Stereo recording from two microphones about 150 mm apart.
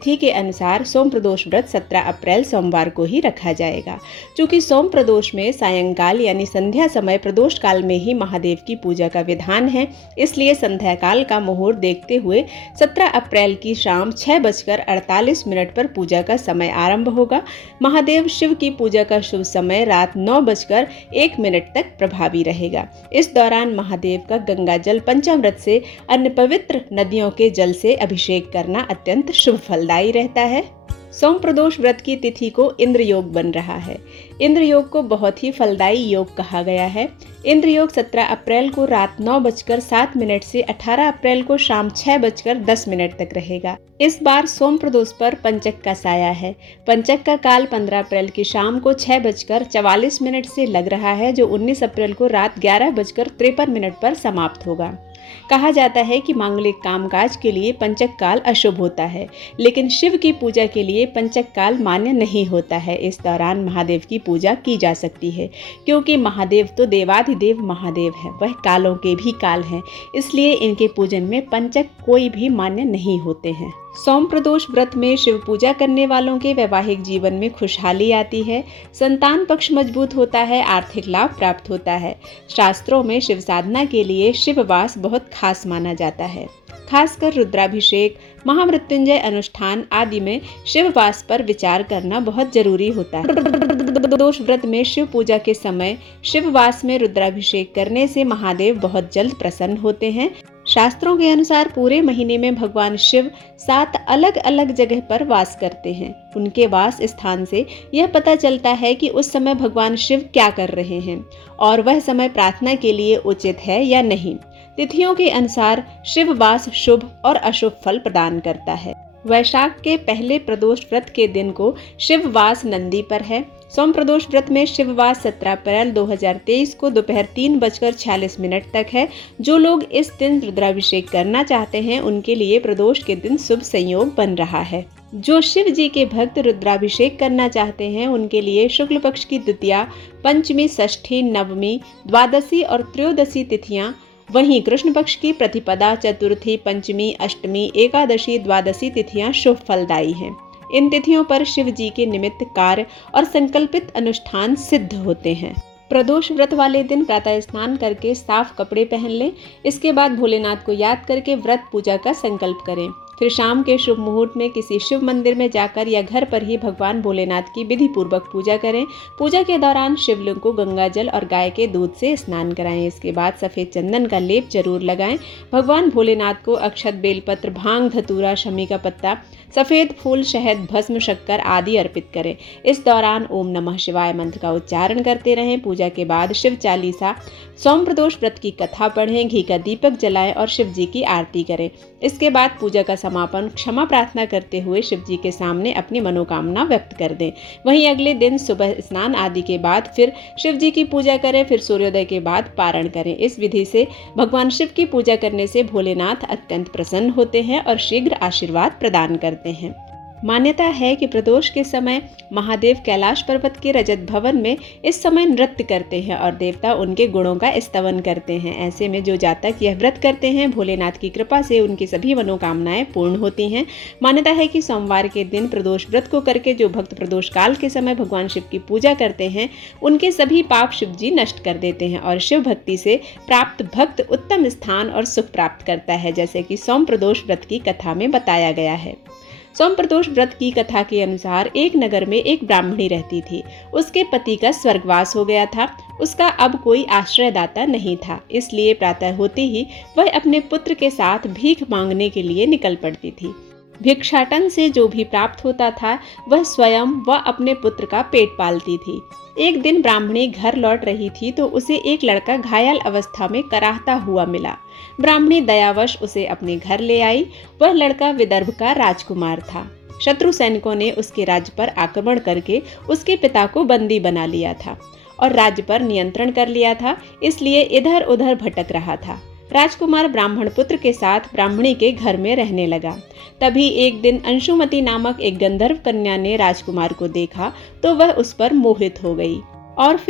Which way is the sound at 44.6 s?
35° left (ahead or behind).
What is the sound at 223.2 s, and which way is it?
A woman's voice, 45° left (ahead or behind).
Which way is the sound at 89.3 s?
40° left (ahead or behind).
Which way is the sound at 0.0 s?
40° left (ahead or behind).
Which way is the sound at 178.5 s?
40° left (ahead or behind).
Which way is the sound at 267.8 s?
40° left (ahead or behind).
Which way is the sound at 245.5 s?
40° left (ahead or behind).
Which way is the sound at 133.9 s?
45° left (ahead or behind).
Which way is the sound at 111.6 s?
40° left (ahead or behind).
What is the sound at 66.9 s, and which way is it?
Speech, 40° left (ahead or behind).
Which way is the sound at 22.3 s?
45° left (ahead or behind).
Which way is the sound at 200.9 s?
35° left (ahead or behind).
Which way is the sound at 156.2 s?
35° left (ahead or behind).